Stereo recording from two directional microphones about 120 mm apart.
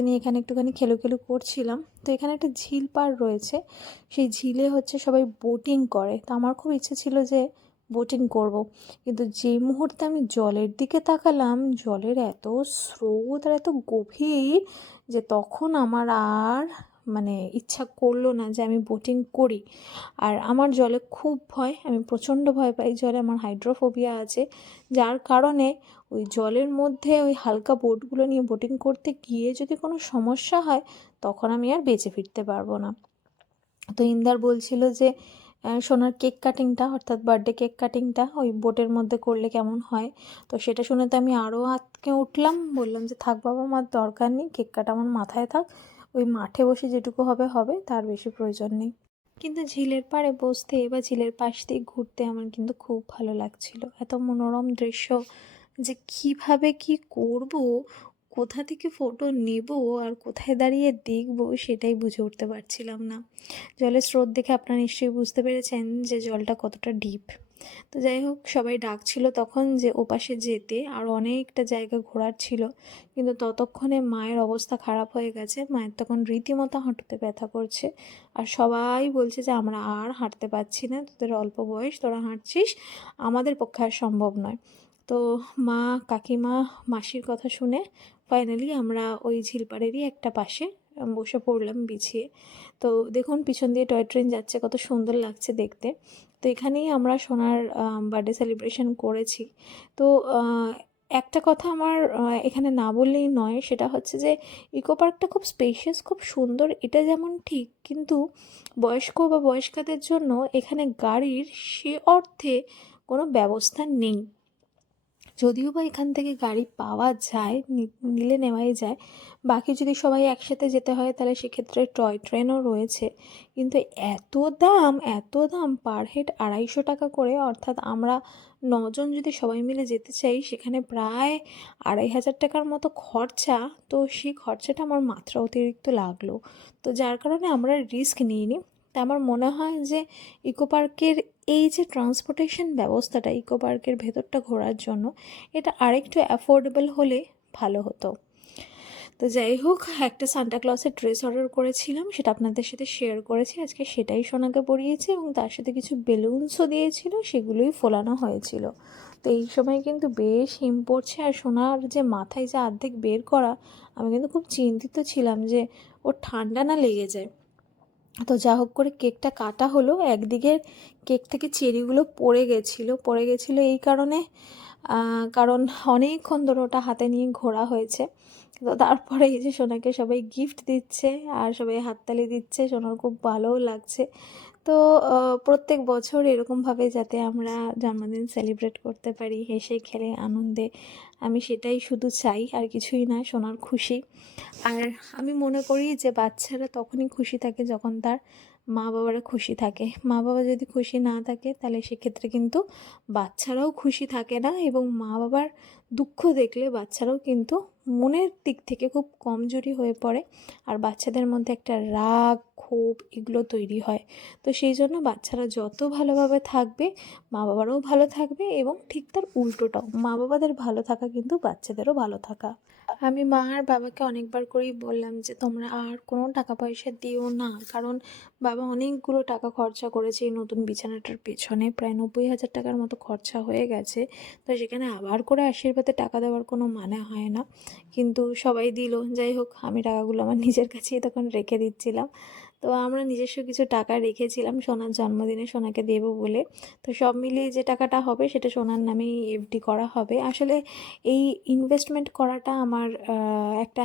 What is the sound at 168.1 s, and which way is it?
A woman's voice, 35° left (ahead or behind).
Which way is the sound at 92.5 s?
45° left (ahead or behind).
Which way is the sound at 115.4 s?
40° left (ahead or behind).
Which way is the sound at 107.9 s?
35° left (ahead or behind).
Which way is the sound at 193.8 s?
70° left (ahead or behind).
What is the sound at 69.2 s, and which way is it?
A woman's voice, 55° left (ahead or behind).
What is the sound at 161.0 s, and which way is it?
Speech, 50° left (ahead or behind).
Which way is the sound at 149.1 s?
60° left (ahead or behind).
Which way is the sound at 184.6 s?
35° left (ahead or behind).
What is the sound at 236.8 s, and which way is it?
Speech, 65° left (ahead or behind).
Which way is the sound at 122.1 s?
50° left (ahead or behind).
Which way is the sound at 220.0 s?
30° left (ahead or behind).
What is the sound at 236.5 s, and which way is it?
Speech, 45° left (ahead or behind).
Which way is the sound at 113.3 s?
50° left (ahead or behind).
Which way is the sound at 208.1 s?
50° left (ahead or behind).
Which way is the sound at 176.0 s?
55° left (ahead or behind).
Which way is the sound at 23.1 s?
40° left (ahead or behind).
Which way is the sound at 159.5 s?
Centre (ahead or behind).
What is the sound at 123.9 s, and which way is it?
A woman's voice, 50° left (ahead or behind).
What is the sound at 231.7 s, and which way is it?
Speech, 90° left.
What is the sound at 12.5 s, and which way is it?
A woman's voice, 20° left (ahead or behind).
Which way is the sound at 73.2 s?
45° left (ahead or behind).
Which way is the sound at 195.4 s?
80° left.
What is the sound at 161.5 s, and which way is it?
A woman's voice, 40° left (ahead or behind).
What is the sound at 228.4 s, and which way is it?
A woman's voice, 85° left.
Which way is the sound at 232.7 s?
70° left (ahead or behind).